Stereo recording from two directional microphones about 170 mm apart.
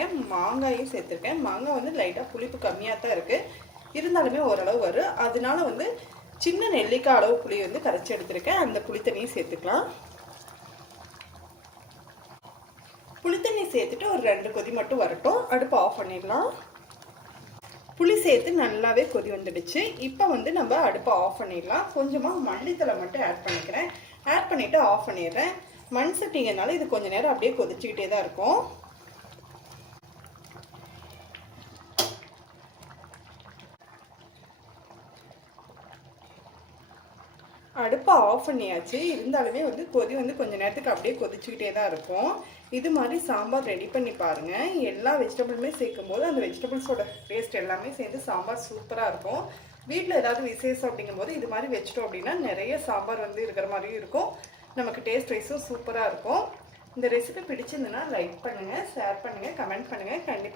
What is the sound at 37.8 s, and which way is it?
A woman's voice, 35° left (ahead or behind).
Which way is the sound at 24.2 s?
50° left (ahead or behind).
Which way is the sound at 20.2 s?
45° left (ahead or behind).